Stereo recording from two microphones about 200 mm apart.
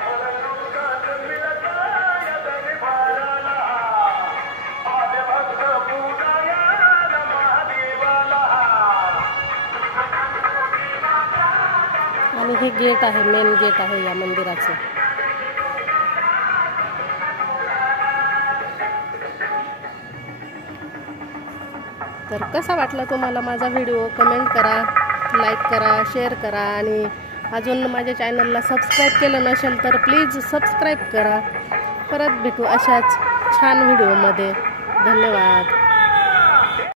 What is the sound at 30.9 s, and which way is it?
Speech, 45° right (ahead or behind).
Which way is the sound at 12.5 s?
20° left (ahead or behind).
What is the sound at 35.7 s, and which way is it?
Cat, 45° right (ahead or behind).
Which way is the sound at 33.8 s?
35° right (ahead or behind).